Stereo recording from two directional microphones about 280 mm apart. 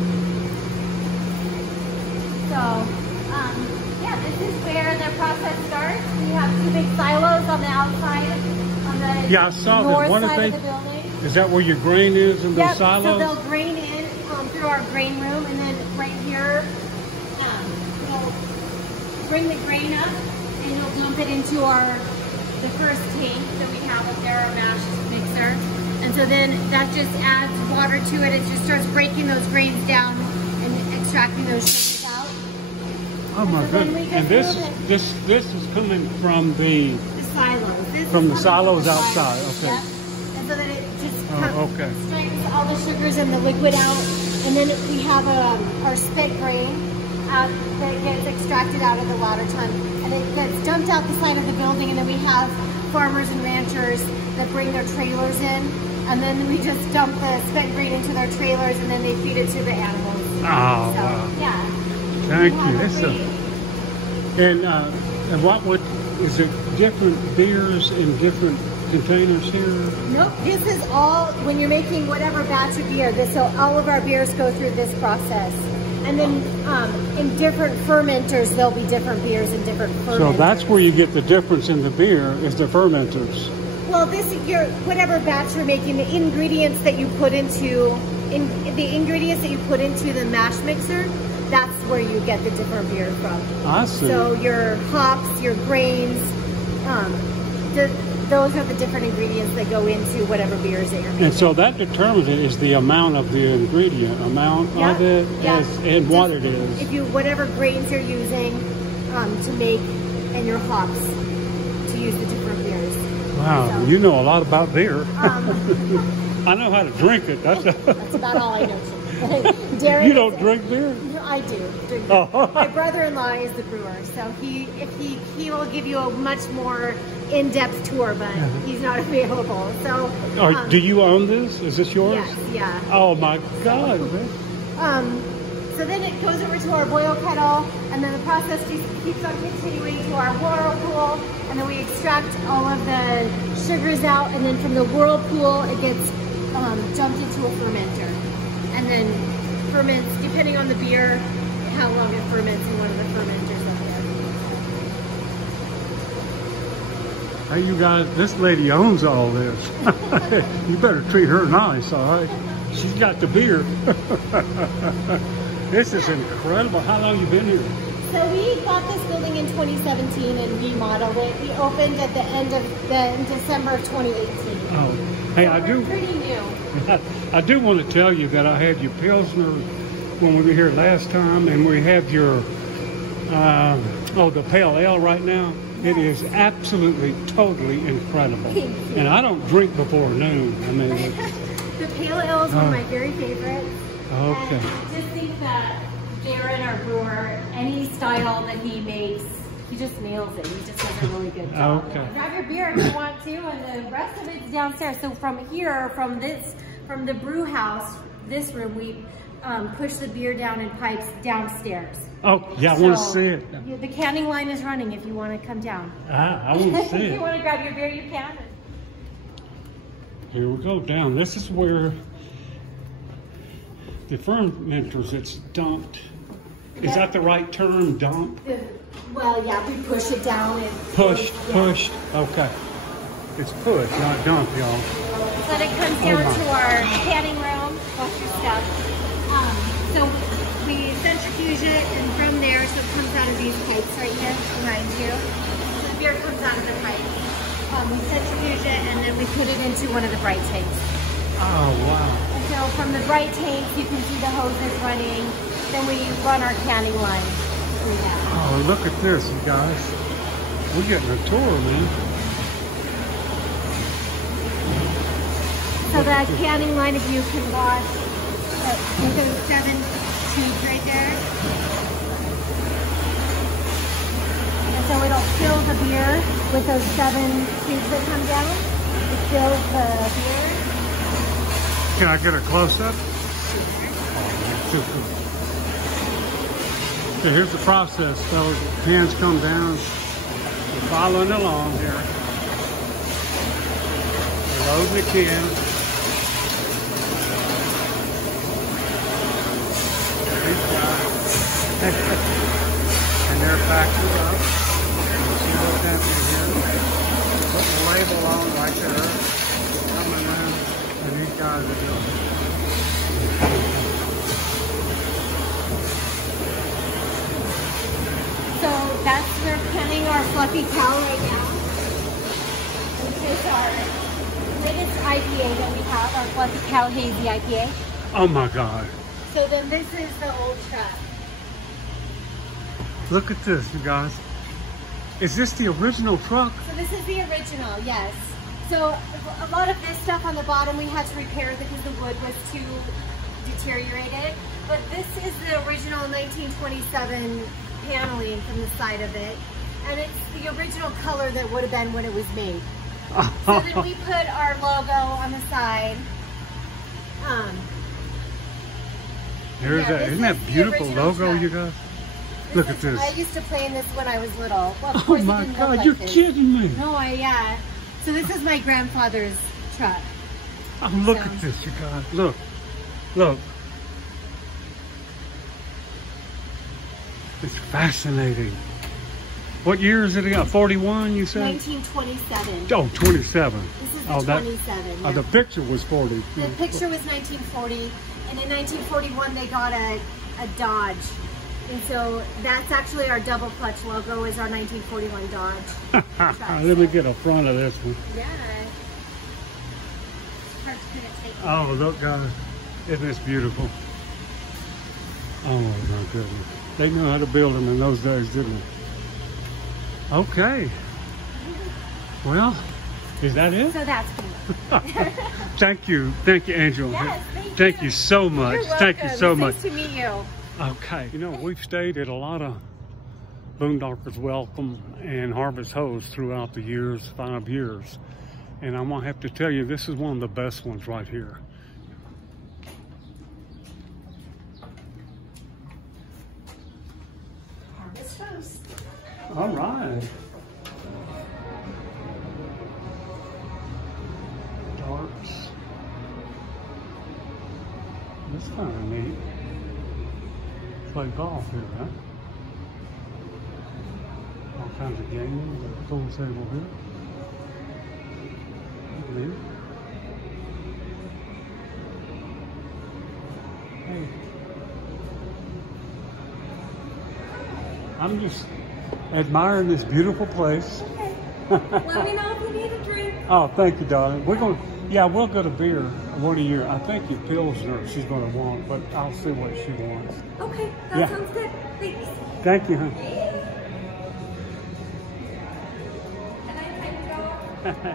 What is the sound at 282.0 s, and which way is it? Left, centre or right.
Speech, centre.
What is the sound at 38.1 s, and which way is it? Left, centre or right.
Speech, centre.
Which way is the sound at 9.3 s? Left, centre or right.
Centre.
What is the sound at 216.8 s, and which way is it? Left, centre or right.
A man's voice, centre.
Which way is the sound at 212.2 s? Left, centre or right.
Centre.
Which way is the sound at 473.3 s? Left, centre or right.
Centre.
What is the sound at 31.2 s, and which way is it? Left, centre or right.
Music, right.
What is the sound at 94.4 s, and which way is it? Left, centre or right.
Child singing, centre.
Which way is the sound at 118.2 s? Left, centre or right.
Centre.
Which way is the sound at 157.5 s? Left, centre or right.
Centre.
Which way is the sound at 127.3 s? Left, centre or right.
Centre.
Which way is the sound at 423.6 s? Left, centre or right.
Centre.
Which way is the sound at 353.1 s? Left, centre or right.
Centre.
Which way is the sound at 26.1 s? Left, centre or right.
Right.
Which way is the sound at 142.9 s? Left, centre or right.
Centre.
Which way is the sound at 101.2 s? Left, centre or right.
Centre.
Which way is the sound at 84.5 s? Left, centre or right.
Centre.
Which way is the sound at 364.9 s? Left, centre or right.
Centre.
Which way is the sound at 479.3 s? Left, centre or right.
Right.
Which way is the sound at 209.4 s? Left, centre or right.
Centre.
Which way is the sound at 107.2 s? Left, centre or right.
Centre.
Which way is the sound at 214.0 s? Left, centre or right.
Centre.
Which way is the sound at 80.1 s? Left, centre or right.
Centre.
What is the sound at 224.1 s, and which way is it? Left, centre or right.
A man's voice, right.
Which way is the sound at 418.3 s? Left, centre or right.
Centre.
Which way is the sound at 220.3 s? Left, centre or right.
Right.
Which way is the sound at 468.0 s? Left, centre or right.
Right.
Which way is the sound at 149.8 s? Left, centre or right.
Right.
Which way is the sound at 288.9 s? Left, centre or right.
Centre.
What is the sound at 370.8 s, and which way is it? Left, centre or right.
Speech, centre.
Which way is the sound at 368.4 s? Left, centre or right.
Right.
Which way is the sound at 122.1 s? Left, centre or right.
Centre.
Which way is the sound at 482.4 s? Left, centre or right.
Centre.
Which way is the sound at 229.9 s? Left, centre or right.
Centre.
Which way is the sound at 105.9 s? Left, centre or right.
Centre.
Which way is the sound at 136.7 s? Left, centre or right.
Centre.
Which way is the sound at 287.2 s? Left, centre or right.
Centre.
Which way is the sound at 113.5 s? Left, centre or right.
Centre.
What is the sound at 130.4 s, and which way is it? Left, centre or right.
Speech, centre.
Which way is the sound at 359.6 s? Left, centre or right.
Centre.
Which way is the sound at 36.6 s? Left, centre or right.
Centre.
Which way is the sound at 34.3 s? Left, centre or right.
Right.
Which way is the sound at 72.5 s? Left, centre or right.
Centre.